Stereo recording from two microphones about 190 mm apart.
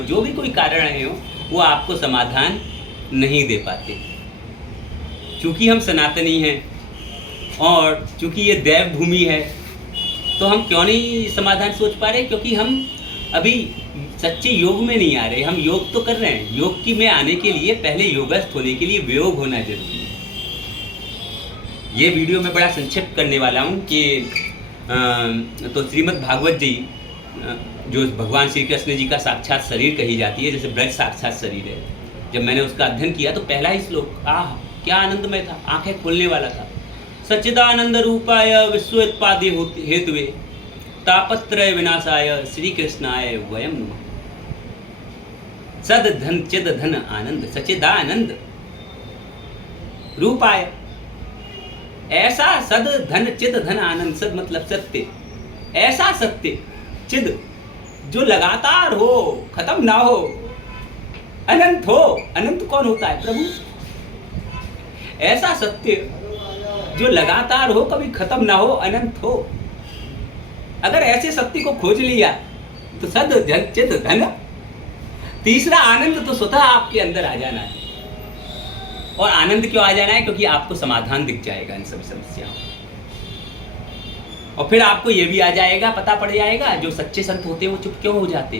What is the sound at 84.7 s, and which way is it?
Speech, 25° right (ahead or behind).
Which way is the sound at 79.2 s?
25° right (ahead or behind).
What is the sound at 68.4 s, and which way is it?
Speech, 25° right (ahead or behind).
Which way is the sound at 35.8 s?
25° right (ahead or behind).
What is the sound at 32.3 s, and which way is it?
Speech, 25° right (ahead or behind).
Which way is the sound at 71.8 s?
25° right (ahead or behind).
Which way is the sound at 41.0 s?
25° right (ahead or behind).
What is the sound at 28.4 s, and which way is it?
Speech, 25° right (ahead or behind).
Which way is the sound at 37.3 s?
25° right (ahead or behind).